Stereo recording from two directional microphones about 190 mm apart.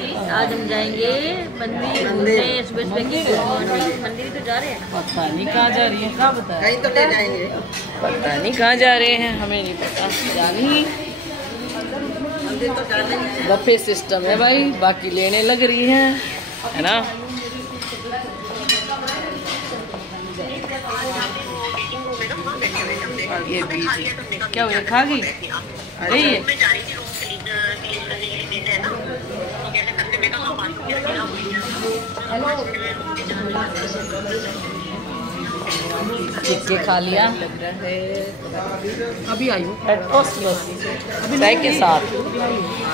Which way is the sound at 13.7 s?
20° left (ahead or behind).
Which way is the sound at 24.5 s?
5° left (ahead or behind).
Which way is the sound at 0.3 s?
5° left (ahead or behind).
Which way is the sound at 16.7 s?
Centre (ahead or behind).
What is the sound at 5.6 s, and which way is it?
Speech, 35° right (ahead or behind).